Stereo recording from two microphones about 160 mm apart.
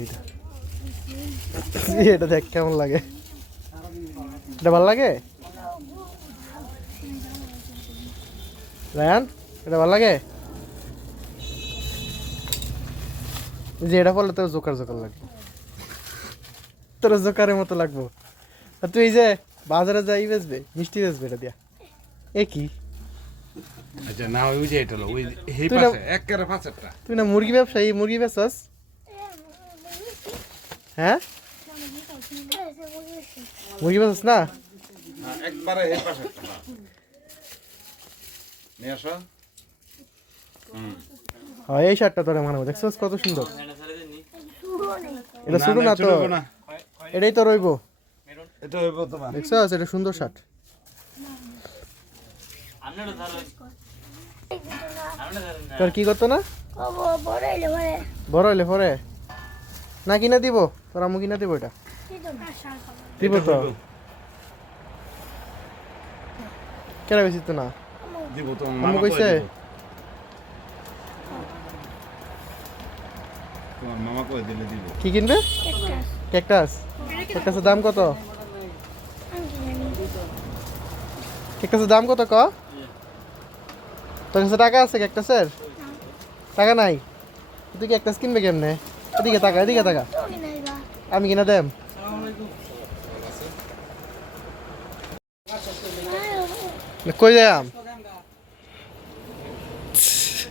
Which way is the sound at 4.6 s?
10° left (ahead or behind).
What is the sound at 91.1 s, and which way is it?
Speech, 15° left (ahead or behind).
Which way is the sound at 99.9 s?
5° right (ahead or behind).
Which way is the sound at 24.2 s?
70° right (ahead or behind).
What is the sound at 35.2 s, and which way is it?
Speech, 90° right.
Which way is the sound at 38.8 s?
75° right (ahead or behind).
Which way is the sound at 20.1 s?
10° left (ahead or behind).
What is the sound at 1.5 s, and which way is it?
Speech, 15° left (ahead or behind).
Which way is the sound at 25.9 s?
70° right (ahead or behind).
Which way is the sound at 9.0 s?
10° left (ahead or behind).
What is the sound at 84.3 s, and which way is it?
Speech, 5° left (ahead or behind).